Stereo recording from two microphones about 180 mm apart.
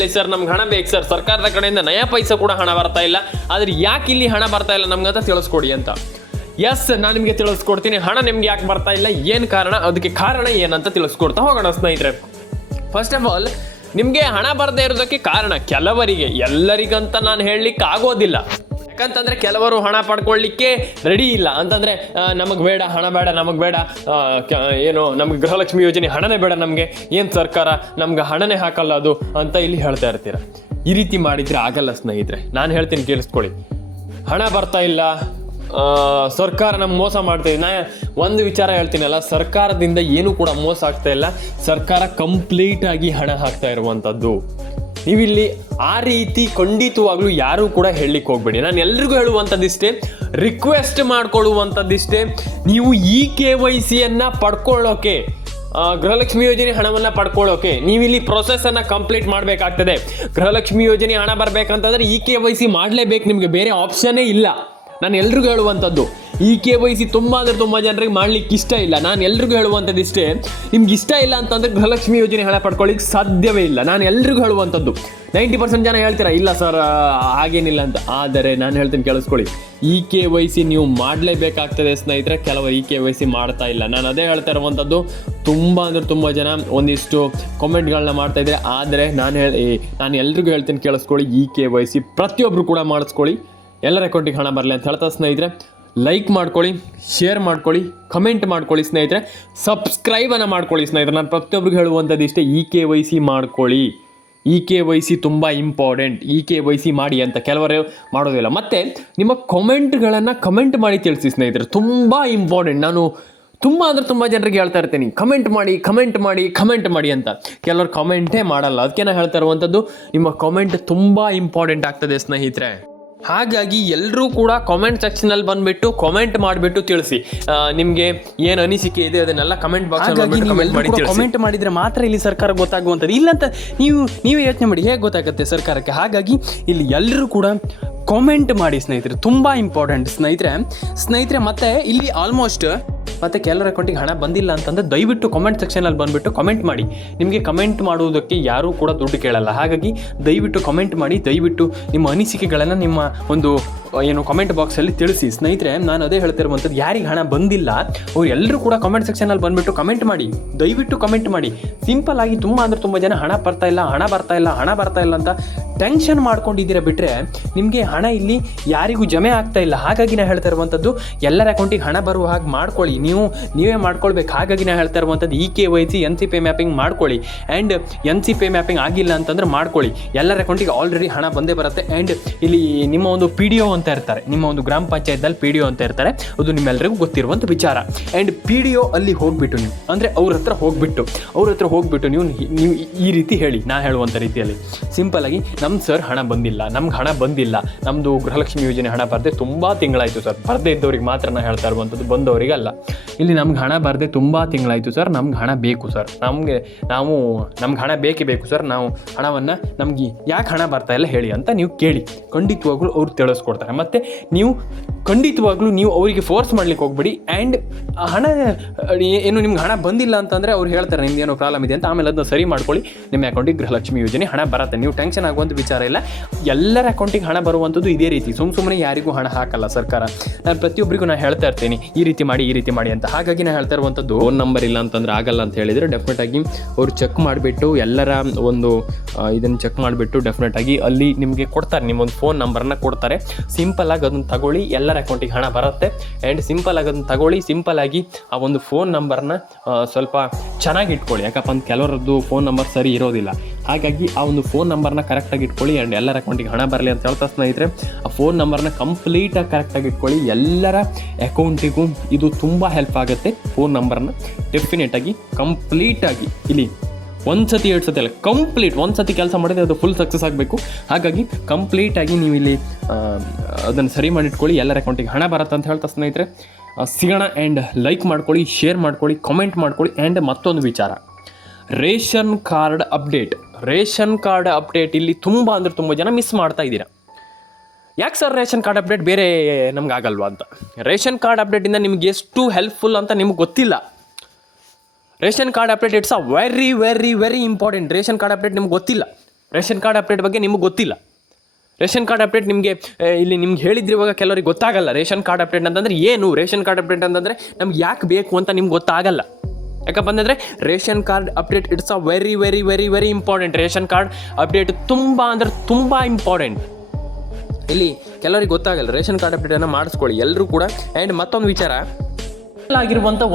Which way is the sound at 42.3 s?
35° right (ahead or behind).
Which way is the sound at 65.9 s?
Centre (ahead or behind).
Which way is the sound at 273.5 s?
Centre (ahead or behind).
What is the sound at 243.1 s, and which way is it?
Speech, centre (ahead or behind).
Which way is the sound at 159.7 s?
20° left (ahead or behind).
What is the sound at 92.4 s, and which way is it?
Speech, 20° right (ahead or behind).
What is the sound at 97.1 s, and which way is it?
A woman's voice, 15° left (ahead or behind).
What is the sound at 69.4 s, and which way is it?
Speech, 10° right (ahead or behind).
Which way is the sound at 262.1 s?
10° right (ahead or behind).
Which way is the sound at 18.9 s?
10° left (ahead or behind).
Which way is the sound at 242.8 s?
20° right (ahead or behind).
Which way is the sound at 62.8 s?
30° right (ahead or behind).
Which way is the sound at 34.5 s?
20° right (ahead or behind).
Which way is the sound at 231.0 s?
10° left (ahead or behind).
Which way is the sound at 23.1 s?
15° right (ahead or behind).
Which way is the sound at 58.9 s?
25° right (ahead or behind).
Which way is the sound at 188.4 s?
15° left (ahead or behind).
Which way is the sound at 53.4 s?
10° right (ahead or behind).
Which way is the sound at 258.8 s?
10° right (ahead or behind).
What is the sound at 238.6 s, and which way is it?
Speech, 15° left (ahead or behind).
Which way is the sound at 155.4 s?
20° left (ahead or behind).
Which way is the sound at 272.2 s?
15° left (ahead or behind).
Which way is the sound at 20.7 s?
5° right (ahead or behind).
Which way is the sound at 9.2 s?
5° left (ahead or behind).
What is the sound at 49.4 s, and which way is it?
Speech, 5° right (ahead or behind).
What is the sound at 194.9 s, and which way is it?
Speech, 15° left (ahead or behind).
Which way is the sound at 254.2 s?
20° right (ahead or behind).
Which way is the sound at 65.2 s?
20° right (ahead or behind).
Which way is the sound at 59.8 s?
10° right (ahead or behind).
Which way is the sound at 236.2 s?
20° left (ahead or behind).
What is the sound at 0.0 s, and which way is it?
Speech, 5° right (ahead or behind).